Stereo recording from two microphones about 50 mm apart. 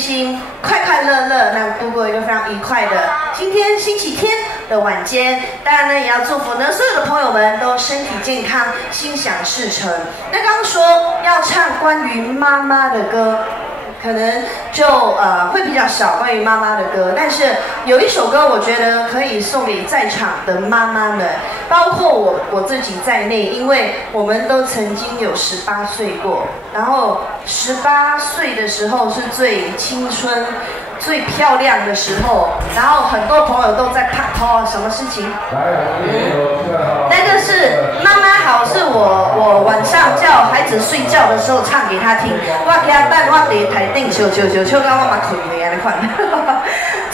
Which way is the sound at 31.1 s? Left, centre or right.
Right.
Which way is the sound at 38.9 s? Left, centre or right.
Right.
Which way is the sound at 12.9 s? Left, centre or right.
Right.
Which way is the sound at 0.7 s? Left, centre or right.
Right.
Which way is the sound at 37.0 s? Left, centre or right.
Right.